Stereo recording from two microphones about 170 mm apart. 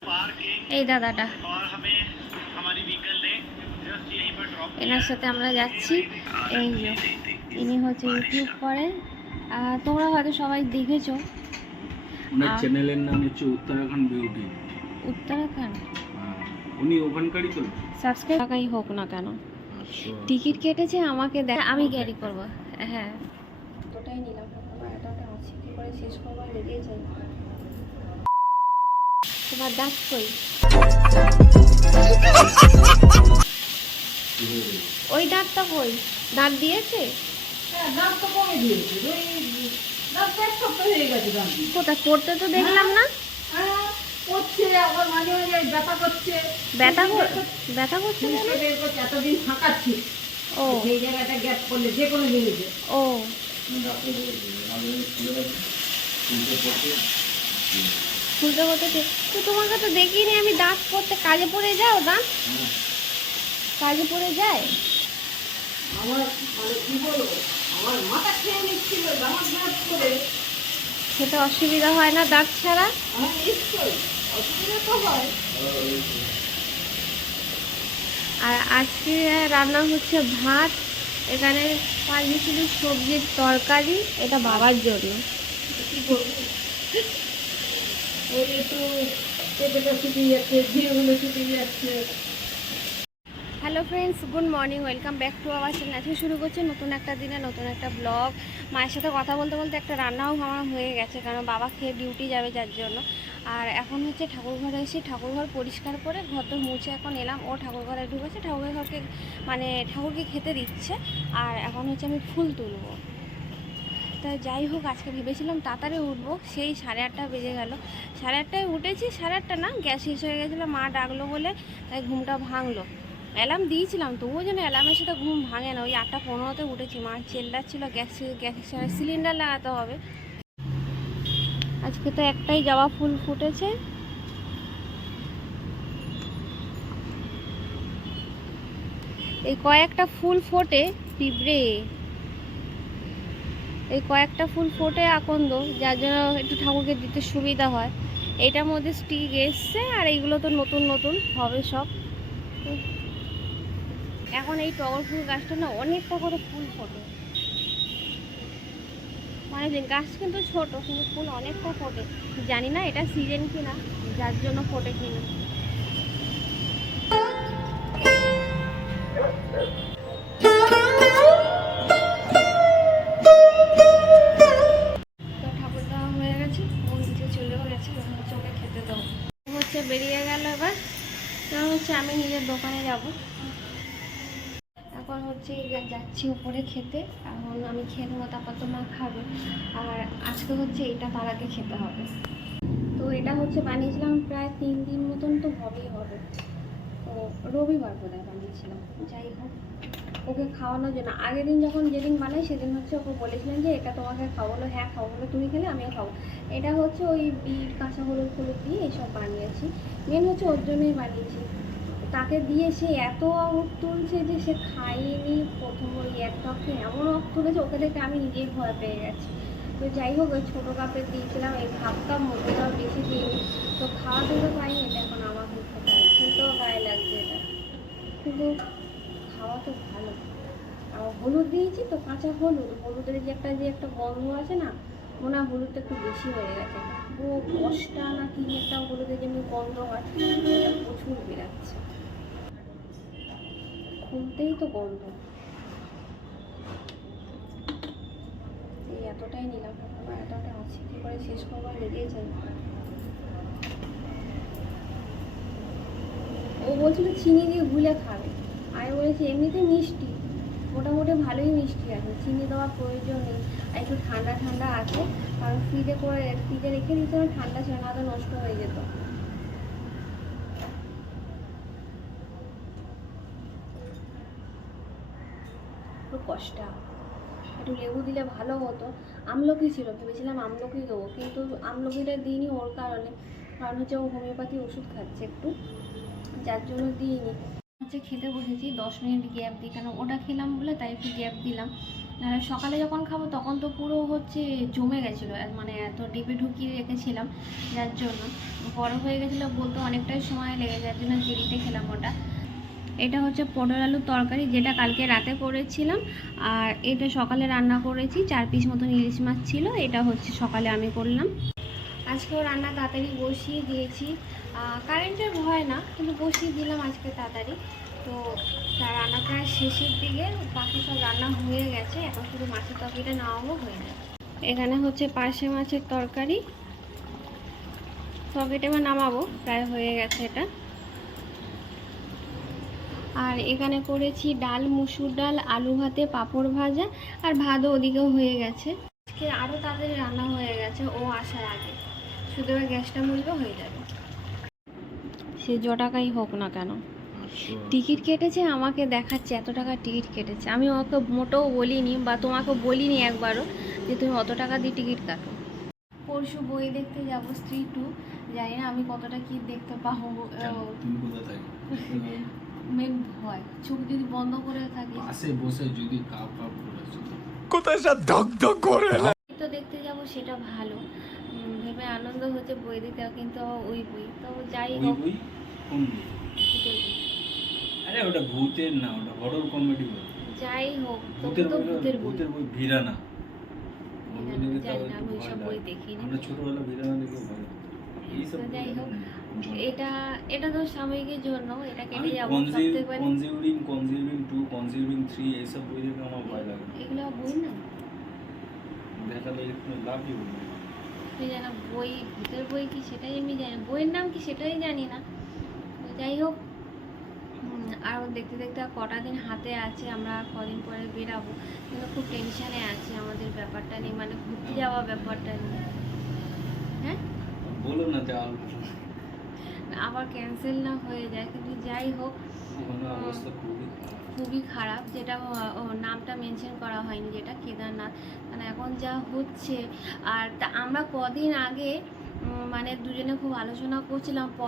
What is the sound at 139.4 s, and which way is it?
Speech, 10° left (ahead or behind).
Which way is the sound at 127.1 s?
5° left (ahead or behind).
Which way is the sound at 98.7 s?
Centre (ahead or behind).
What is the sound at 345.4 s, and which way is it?
A woman's voice, 10° right (ahead or behind).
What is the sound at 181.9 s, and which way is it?
A woman's voice, 5° left (ahead or behind).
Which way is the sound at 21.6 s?
5° left (ahead or behind).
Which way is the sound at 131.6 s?
10° left (ahead or behind).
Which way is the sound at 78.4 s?
5° left (ahead or behind).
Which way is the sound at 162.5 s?
5° left (ahead or behind).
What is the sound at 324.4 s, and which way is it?
A woman's voice, 5° left (ahead or behind).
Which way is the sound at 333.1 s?
Centre (ahead or behind).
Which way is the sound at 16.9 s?
10° right (ahead or behind).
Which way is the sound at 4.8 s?
Centre (ahead or behind).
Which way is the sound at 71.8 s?
Centre (ahead or behind).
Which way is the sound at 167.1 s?
Centre (ahead or behind).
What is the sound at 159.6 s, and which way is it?
Speech, 5° left (ahead or behind).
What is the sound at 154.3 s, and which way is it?
Speech, centre (ahead or behind).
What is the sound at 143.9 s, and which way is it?
Speech, 10° left (ahead or behind).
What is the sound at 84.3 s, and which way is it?
Speech, 30° right (ahead or behind).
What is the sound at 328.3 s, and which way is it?
A woman's voice, centre (ahead or behind).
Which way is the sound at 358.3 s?
10° left (ahead or behind).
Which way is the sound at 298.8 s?
Centre (ahead or behind).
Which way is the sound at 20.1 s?
15° right (ahead or behind).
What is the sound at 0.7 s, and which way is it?
A woman's voice, centre (ahead or behind).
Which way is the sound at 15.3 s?
5° right (ahead or behind).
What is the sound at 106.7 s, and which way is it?
Speech, centre (ahead or behind).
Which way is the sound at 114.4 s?
Centre (ahead or behind).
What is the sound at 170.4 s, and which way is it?
Music, centre (ahead or behind).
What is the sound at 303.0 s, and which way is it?
A woman's voice, centre (ahead or behind).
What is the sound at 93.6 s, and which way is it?
Speech, centre (ahead or behind).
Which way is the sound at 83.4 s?
5° right (ahead or behind).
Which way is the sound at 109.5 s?
Centre (ahead or behind).